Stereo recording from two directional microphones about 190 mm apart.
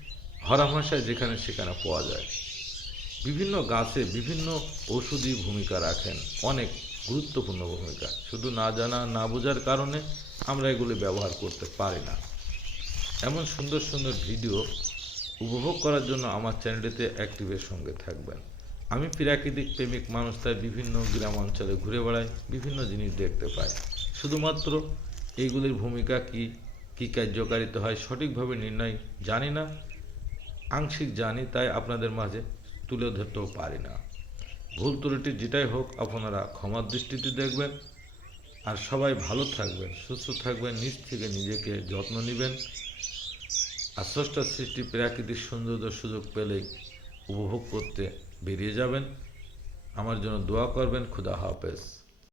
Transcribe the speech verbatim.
হরহামেশায় যেখানে সেখানে পাওয়া যায়। বিভিন্ন গাছে বিভিন্ন ঔষধি ভূমিকা রাখেন, অনেক গুরুত্বপূর্ণ ভূমিকা। শুধু না জানা না বোঝার কারণে আমরা এগুলি ব্যবহার করতে পারি না। এমন সুন্দর সুন্দর ভিডিও উপভোগ করার জন্য আমার চ্যানেলটিতে অ্যাক্টিভের সঙ্গে থাকবেন। আমি প্রাকৃতিক প্রেমিক মানুষ, তাই বিভিন্ন গ্রাম অঞ্চলে ঘুরে বেড়াই, বিভিন্ন জিনিস দেখতে পাই। শুধুমাত্র এইগুলির ভূমিকা কি কী কার্যকারিতা হয় সঠিকভাবে নির্ণয় জানি না, আংশিক জানি, তাই আপনাদের মাঝে তুলে ধরতেও পারি না। ভুল ত্রুটি যেটাই হোক আপনারা ক্ষমার দৃষ্টিতে দেখবেন। আর সবাই ভালো থাকবেন, সুস্থ থাকবেন, নিজ থেকে নিজেকে যত্ন নেবেন। আর স্রষ্টার সৃষ্টি প্রাকৃতিক সৌন্দর্য সুযোগ পেলেই উপভোগ করতে বেরিয়ে যাবেন। আমার জন্য দোয়া করবেন। খুদা হাফেজ।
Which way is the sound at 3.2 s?
5° right (ahead or behind).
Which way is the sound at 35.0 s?
10° right (ahead or behind).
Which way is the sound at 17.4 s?
10° right (ahead or behind).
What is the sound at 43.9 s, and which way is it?
A man's voice, 10° right (ahead or behind).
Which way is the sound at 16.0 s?
5° right (ahead or behind).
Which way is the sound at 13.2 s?
10° right (ahead or behind).